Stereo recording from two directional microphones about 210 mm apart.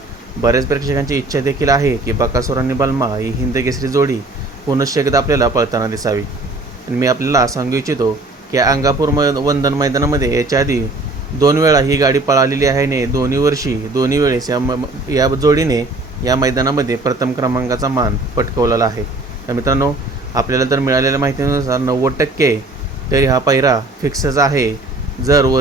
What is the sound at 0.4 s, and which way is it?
Speech, 15° right (ahead or behind).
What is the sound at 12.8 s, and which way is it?
Speech, 15° right (ahead or behind).